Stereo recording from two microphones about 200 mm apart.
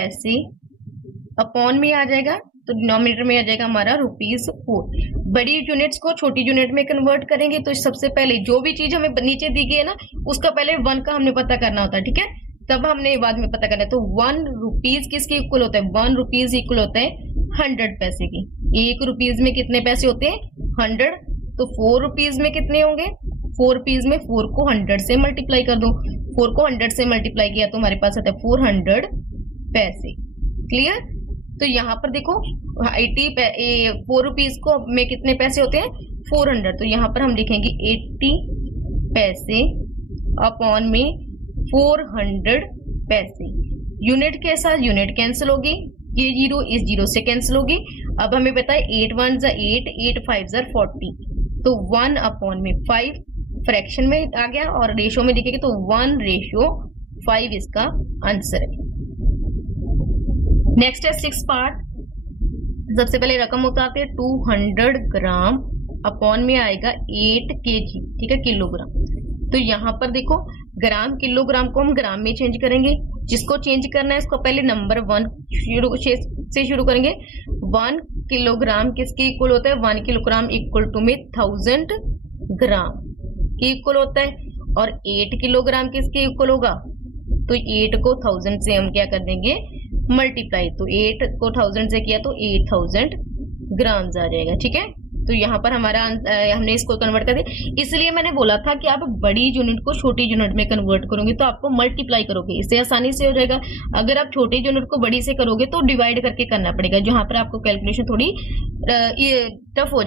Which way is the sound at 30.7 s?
40° right (ahead or behind).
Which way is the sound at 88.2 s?
50° right (ahead or behind).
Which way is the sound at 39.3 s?
45° right (ahead or behind).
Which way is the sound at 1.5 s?
50° right (ahead or behind).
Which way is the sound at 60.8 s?
35° right (ahead or behind).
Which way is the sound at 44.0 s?
45° right (ahead or behind).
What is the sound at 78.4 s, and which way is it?
A woman's voice, 55° right (ahead or behind).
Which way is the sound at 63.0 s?
55° right (ahead or behind).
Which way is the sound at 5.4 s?
45° right (ahead or behind).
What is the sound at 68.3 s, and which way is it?
A woman's voice, 60° right (ahead or behind).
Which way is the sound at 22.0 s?
45° right (ahead or behind).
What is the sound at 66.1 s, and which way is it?
Speech, 60° right (ahead or behind).